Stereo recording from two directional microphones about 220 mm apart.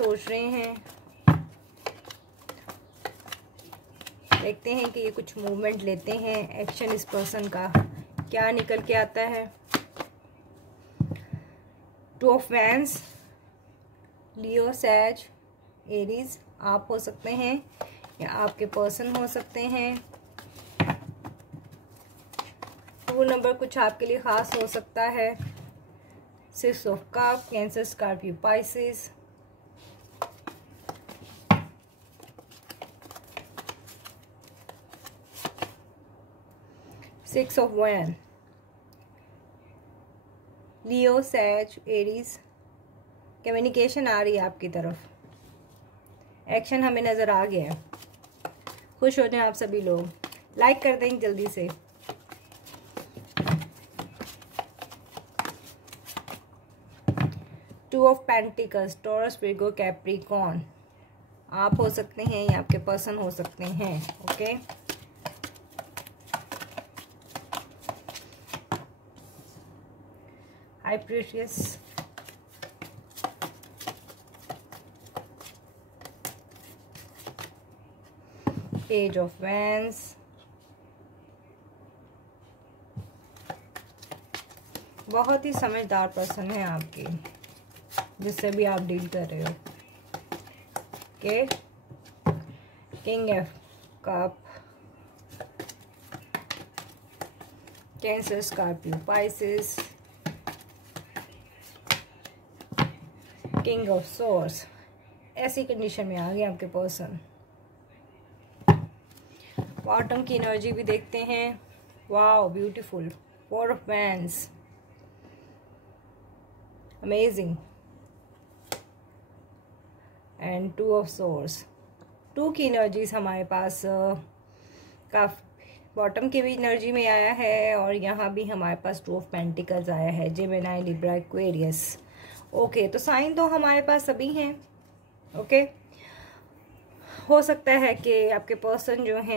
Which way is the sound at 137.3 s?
50° right (ahead or behind).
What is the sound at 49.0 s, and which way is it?
Speech, 50° right (ahead or behind).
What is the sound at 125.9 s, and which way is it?
A woman's voice, 50° right (ahead or behind).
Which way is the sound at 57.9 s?
45° right (ahead or behind).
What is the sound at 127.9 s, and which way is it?
A woman's voice, 50° right (ahead or behind).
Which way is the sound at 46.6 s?
50° right (ahead or behind).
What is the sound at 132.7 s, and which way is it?
A woman's voice, 50° right (ahead or behind).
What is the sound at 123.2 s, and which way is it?
A woman's voice, 50° right (ahead or behind).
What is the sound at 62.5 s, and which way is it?
Speech, 50° right (ahead or behind).